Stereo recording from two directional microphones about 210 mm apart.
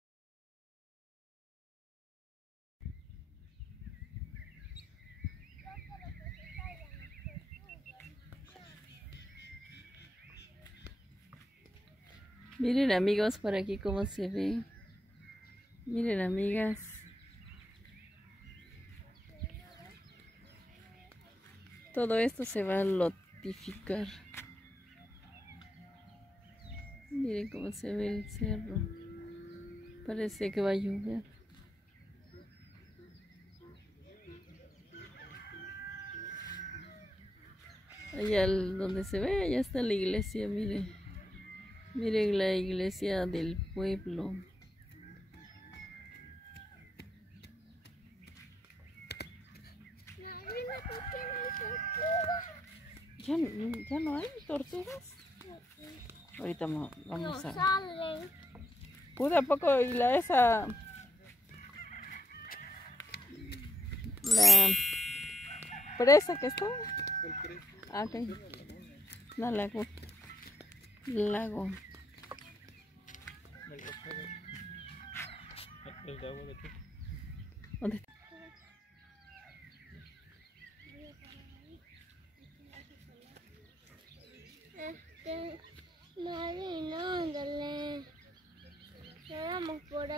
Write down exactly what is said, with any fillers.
Miren amigos, por aquí cómo se ve. Miren amigas. Todo esto se va a lotificar. Miren cómo se ve el cerro. Parece que va a llover. Allá donde se ve, allá está la iglesia, miren. Miren la iglesia del pueblo. ¿Ya, ya no hay tortugas? Ahorita vamos no, a... salen. ¿Pude a poco y la esa... la presa que está? Ah, ok. No, lago. Lago. ¿El de agua de qué? ¿Dónde está? Este, Marina, ándale. Quedamos por ahí.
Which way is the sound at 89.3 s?
20° right (ahead or behind).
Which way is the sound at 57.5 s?
20° left (ahead or behind).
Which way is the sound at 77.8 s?
5° left (ahead or behind).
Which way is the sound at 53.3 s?
5° left (ahead or behind).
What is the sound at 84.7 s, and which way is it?
Children playing, 35° right (ahead or behind).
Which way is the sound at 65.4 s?
35° left (ahead or behind).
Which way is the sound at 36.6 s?
35° left (ahead or behind).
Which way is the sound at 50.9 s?
30° left (ahead or behind).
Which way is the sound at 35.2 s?
50° left (ahead or behind).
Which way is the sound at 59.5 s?
10° left (ahead or behind).